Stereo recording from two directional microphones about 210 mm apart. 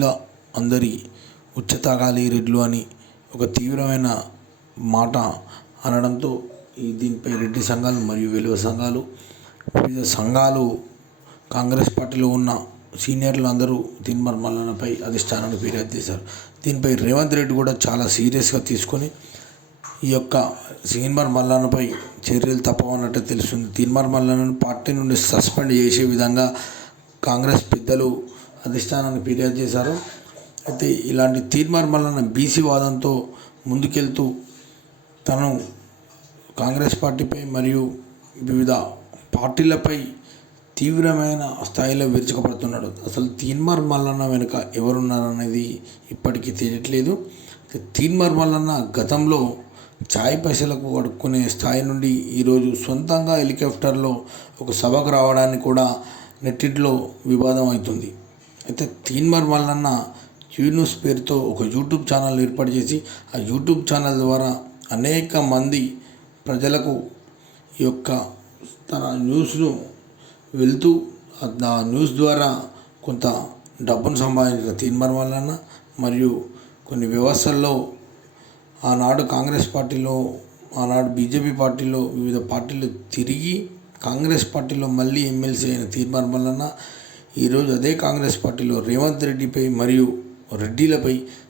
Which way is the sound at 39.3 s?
45° right (ahead or behind).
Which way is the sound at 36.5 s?
40° right (ahead or behind).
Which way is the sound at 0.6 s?
45° right (ahead or behind).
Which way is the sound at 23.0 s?
50° right (ahead or behind).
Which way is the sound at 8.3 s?
45° right (ahead or behind).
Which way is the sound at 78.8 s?
40° right (ahead or behind).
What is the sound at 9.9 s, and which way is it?
Speech, 45° right (ahead or behind).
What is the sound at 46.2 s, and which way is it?
Speech, 40° right (ahead or behind).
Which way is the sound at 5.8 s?
45° right (ahead or behind).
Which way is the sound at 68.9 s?
35° right (ahead or behind).